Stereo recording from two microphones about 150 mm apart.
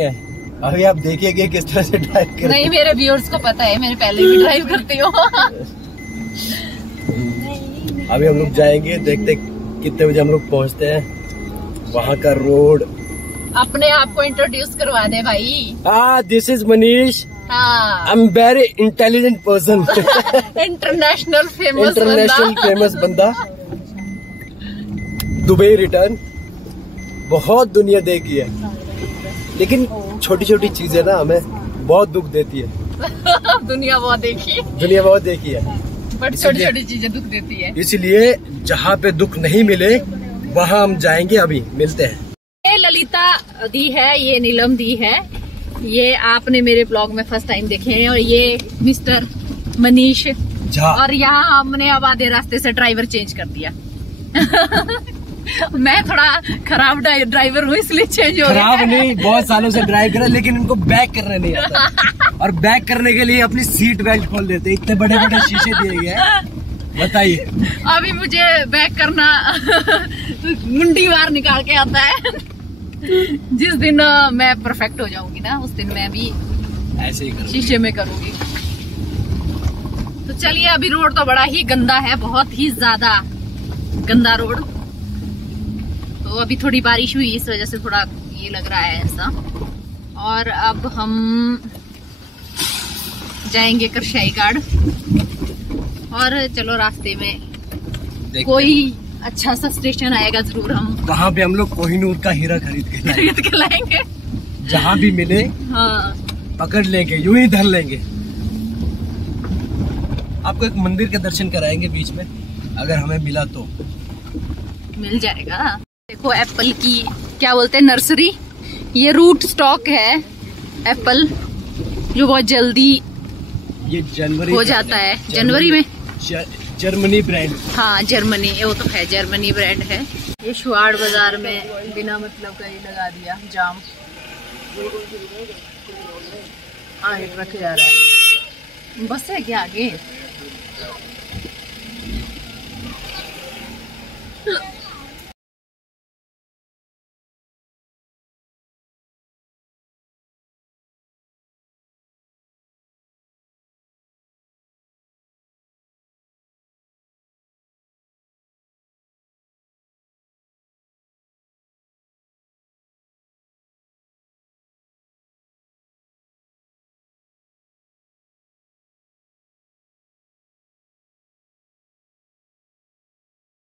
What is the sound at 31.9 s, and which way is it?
Speech, 50° left (ahead or behind).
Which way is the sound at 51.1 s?
25° left (ahead or behind).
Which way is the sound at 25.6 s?
55° left (ahead or behind).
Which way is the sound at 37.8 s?
Centre (ahead or behind).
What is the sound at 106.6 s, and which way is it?
A man's voice, 20° right (ahead or behind).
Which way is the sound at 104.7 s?
25° right (ahead or behind).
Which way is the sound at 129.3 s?
10° right (ahead or behind).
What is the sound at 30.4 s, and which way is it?
Speech, 5° left (ahead or behind).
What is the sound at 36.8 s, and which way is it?
A man's voice, 35° right (ahead or behind).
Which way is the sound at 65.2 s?
15° left (ahead or behind).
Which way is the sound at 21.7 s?
5° left (ahead or behind).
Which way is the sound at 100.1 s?
Centre (ahead or behind).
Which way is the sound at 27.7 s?
55° left (ahead or behind).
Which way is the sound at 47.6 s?
20° left (ahead or behind).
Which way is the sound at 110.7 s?
20° right (ahead or behind).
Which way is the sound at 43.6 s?
20° left (ahead or behind).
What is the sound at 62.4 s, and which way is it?
Speech, 20° right (ahead or behind).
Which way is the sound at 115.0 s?
10° left (ahead or behind).